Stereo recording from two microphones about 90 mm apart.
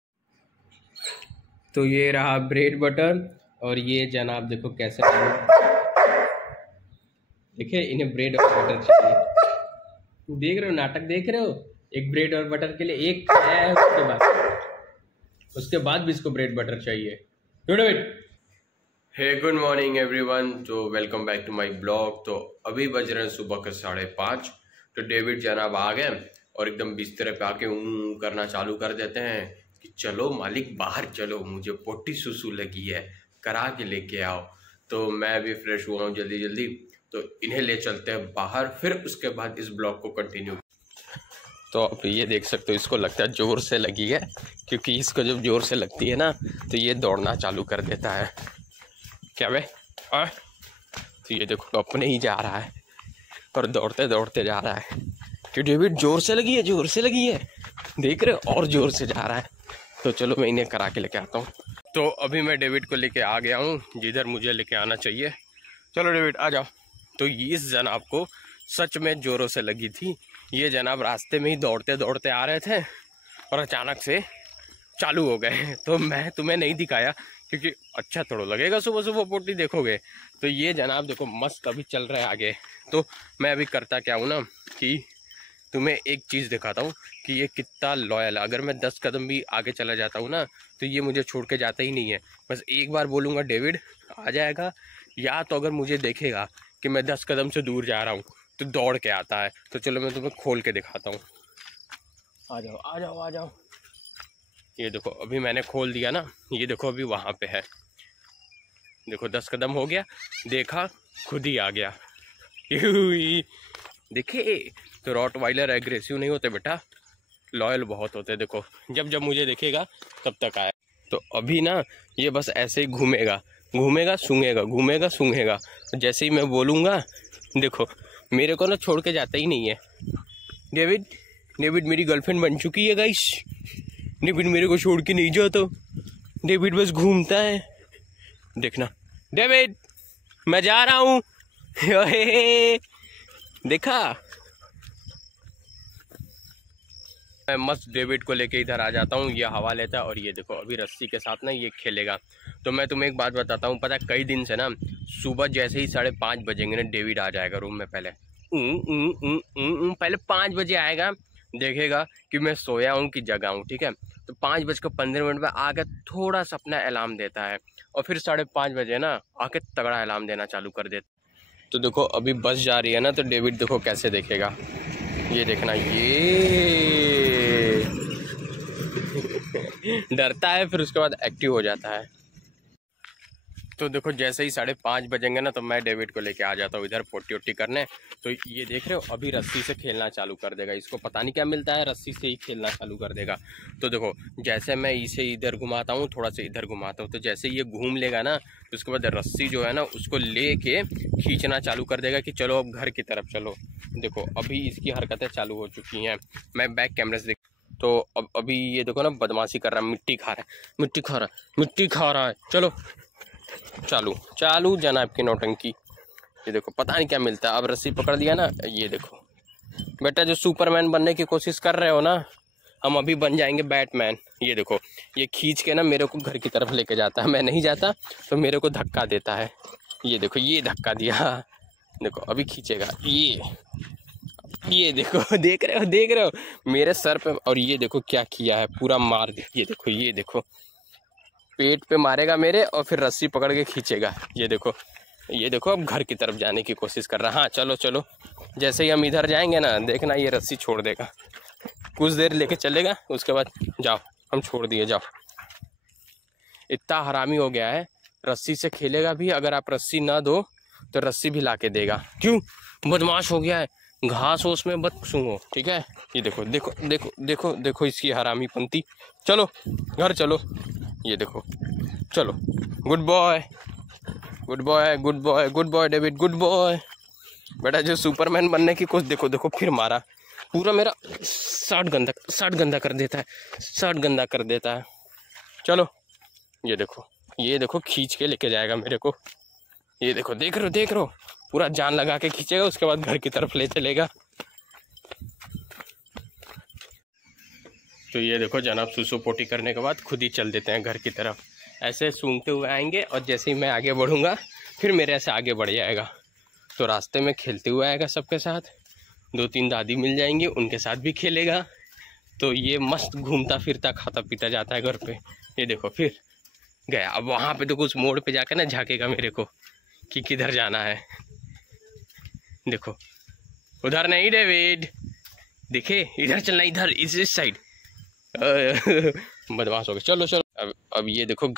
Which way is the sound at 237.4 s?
90° right.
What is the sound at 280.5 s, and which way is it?
Speech, 25° right (ahead or behind).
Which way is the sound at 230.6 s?
25° right (ahead or behind).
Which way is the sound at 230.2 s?
45° right (ahead or behind).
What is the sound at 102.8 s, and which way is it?
Speech, 50° left (ahead or behind).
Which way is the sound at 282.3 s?
50° right (ahead or behind).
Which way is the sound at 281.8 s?
35° right (ahead or behind).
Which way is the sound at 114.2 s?
25° right (ahead or behind).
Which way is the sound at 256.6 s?
25° right (ahead or behind).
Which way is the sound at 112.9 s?
60° right (ahead or behind).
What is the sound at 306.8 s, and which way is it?
Speech, 25° right (ahead or behind).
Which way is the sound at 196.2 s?
5° right (ahead or behind).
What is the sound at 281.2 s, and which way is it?
Speech, 55° right (ahead or behind).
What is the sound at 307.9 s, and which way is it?
Speech, 20° right (ahead or behind).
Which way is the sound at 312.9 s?
15° right (ahead or behind).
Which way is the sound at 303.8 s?
25° right (ahead or behind).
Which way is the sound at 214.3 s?
20° right (ahead or behind).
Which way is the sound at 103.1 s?
30° left (ahead or behind).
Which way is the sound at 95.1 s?
20° right (ahead or behind).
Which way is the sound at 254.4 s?
40° right (ahead or behind).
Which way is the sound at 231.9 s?
35° right (ahead or behind).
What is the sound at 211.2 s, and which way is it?
Speech, 55° right (ahead or behind).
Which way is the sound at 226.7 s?
50° right (ahead or behind).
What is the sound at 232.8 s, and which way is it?
Speech, 70° right (ahead or behind).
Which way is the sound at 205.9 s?
5° left (ahead or behind).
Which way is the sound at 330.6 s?
20° right (ahead or behind).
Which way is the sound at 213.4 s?
30° right (ahead or behind).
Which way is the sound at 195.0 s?
90° right.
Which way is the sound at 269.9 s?
10° right (ahead or behind).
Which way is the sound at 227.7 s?
65° right (ahead or behind).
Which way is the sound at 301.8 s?
10° left (ahead or behind).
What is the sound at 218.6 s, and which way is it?
Speech, 25° right (ahead or behind).